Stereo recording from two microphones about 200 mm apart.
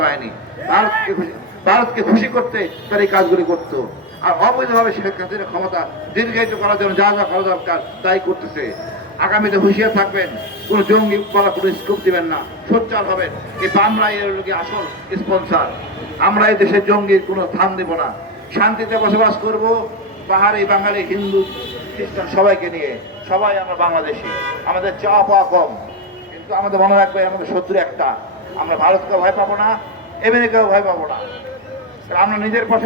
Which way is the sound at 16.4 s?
55° right (ahead or behind).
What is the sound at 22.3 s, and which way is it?
A man's voice, 45° right (ahead or behind).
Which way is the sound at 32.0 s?
45° right (ahead or behind).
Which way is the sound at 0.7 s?
50° right (ahead or behind).